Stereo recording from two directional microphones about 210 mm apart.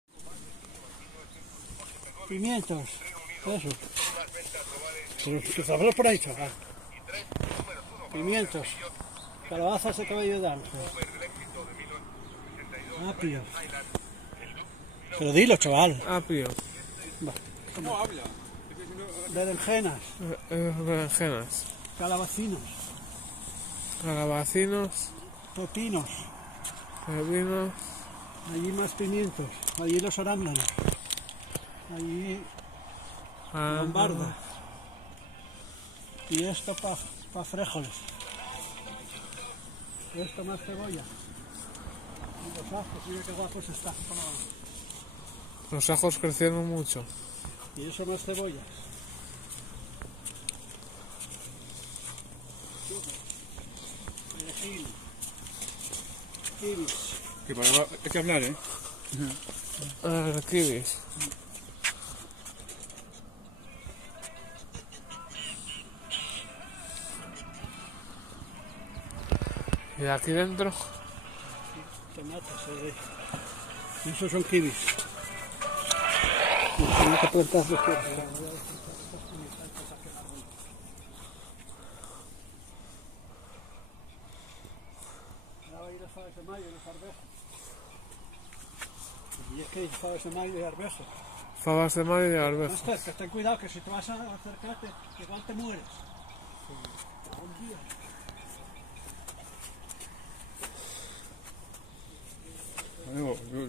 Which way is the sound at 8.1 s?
20° right (ahead or behind).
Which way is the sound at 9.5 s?
35° right (ahead or behind).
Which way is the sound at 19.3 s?
40° left (ahead or behind).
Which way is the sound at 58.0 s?
35° right (ahead or behind).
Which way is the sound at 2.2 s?
30° right (ahead or behind).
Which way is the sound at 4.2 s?
45° right (ahead or behind).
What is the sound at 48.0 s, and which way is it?
Speech, 35° left (ahead or behind).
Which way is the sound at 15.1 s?
35° right (ahead or behind).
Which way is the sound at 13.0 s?
50° right (ahead or behind).